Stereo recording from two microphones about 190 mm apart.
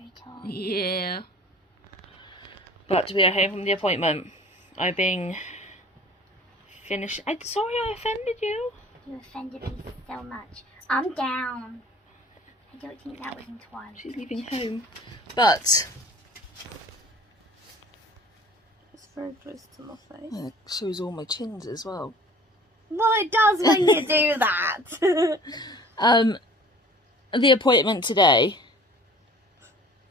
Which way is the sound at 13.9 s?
40° left (ahead or behind).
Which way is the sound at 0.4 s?
55° left (ahead or behind).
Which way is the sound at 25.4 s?
20° left (ahead or behind).